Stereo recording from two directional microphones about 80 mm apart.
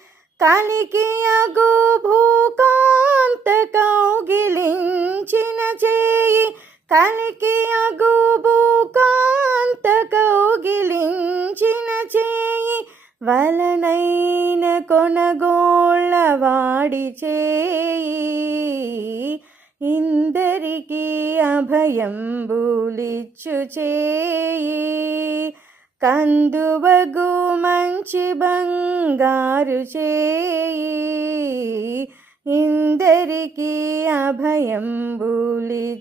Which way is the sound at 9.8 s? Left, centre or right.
Right.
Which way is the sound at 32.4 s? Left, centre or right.
Right.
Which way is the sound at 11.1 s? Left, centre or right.
Centre.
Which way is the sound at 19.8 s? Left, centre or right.
Right.